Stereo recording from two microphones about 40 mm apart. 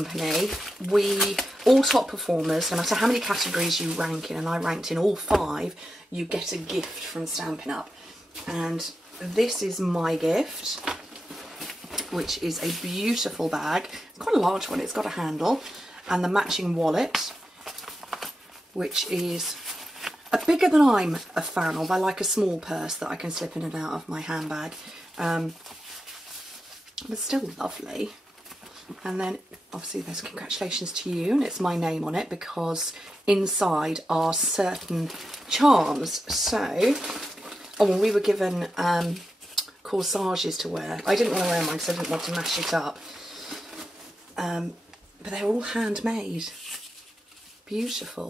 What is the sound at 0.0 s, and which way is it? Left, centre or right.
Speech, centre.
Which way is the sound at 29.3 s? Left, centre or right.
Centre.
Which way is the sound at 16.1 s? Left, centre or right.
Centre.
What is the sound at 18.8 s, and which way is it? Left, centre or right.
Speech, centre.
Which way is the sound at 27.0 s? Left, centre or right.
Centre.